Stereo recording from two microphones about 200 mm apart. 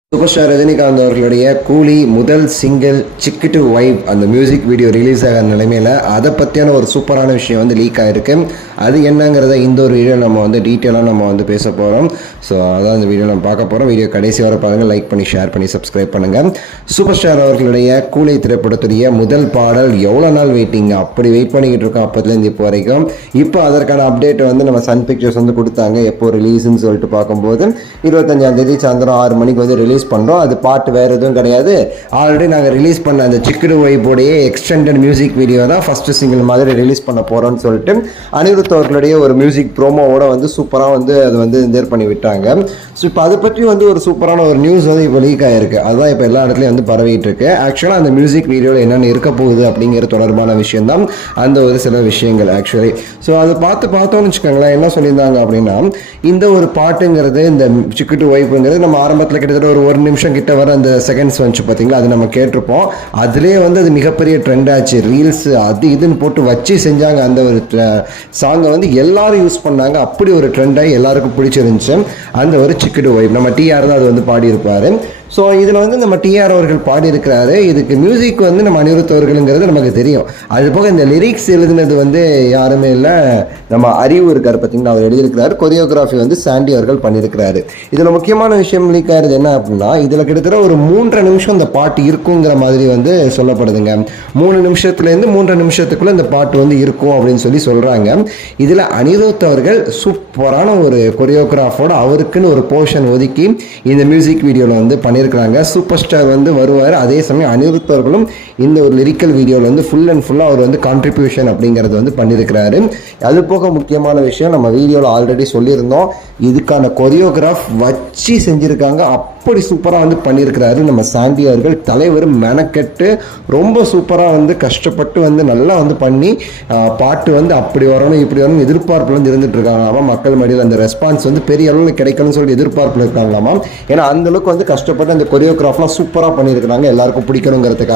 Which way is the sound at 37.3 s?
15° right (ahead or behind).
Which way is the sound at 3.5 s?
50° right (ahead or behind).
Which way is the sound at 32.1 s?
50° right (ahead or behind).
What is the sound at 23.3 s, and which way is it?
A man's voice, 50° right (ahead or behind).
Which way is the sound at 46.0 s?
45° right (ahead or behind).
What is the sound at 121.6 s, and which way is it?
Speech, 50° right (ahead or behind).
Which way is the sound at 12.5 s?
50° right (ahead or behind).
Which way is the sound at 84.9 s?
30° right (ahead or behind).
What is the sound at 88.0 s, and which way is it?
A man's voice, 15° right (ahead or behind).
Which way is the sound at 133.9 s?
35° right (ahead or behind).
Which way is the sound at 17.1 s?
50° right (ahead or behind).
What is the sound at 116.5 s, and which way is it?
Speech, 40° right (ahead or behind).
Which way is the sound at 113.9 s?
30° right (ahead or behind).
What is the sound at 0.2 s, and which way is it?
Speech, 45° right (ahead or behind).